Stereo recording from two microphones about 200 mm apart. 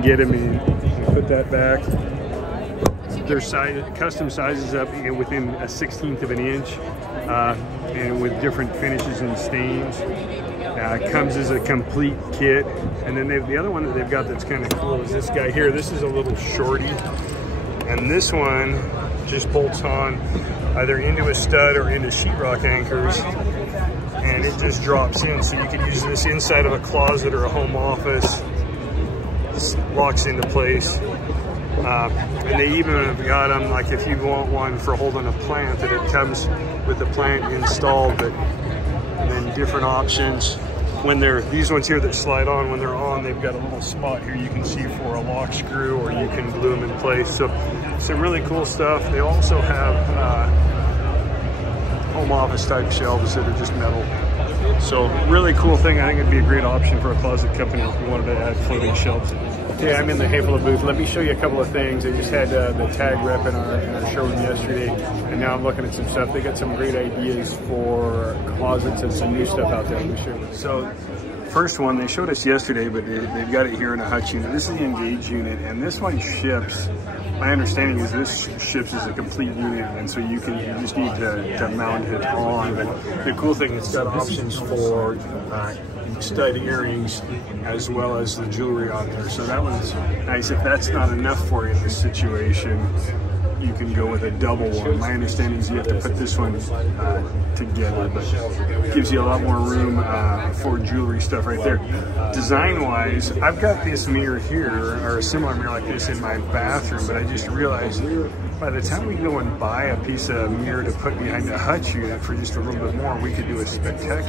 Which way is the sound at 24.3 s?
15° right (ahead or behind).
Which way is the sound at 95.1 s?
15° right (ahead or behind).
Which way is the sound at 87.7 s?
20° right (ahead or behind).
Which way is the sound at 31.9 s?
15° right (ahead or behind).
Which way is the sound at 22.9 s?
15° right (ahead or behind).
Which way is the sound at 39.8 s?
20° right (ahead or behind).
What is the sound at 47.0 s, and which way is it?
Speech, 10° right (ahead or behind).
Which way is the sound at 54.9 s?
25° right (ahead or behind).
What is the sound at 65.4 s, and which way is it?
Speech, 10° left (ahead or behind).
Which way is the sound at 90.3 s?
15° right (ahead or behind).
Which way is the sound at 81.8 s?
15° right (ahead or behind).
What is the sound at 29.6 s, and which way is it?
A man's voice, 15° right (ahead or behind).